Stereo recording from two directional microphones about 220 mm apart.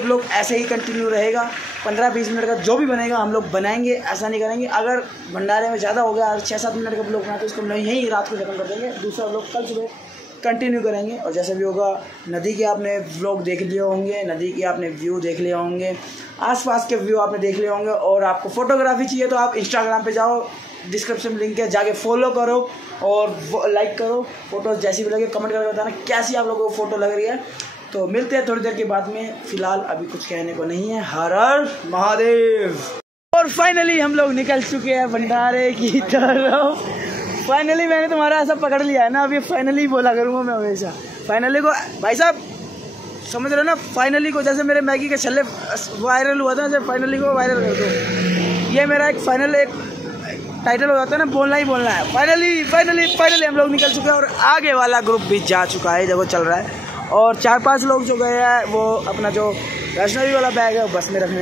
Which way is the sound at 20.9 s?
Centre (ahead or behind).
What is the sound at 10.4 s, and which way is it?
A man's voice, 5° right (ahead or behind).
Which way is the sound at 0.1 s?
Centre (ahead or behind).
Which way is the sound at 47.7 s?
50° right (ahead or behind).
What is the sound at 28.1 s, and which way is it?
Speech, centre (ahead or behind).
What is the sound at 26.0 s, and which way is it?
Speech, centre (ahead or behind).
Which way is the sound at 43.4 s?
Centre (ahead or behind).